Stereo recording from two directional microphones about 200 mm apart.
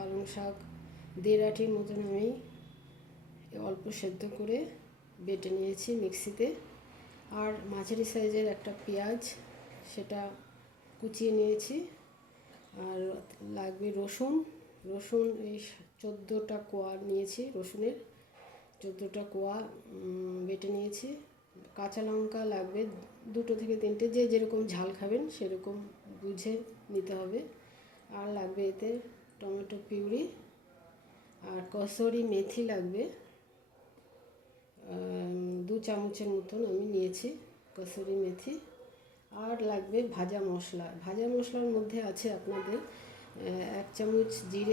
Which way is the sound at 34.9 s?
45° left (ahead or behind).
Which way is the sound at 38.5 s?
45° left (ahead or behind).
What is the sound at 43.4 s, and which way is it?
Speech, 40° left (ahead or behind).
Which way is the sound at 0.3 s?
45° left (ahead or behind).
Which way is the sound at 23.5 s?
45° left (ahead or behind).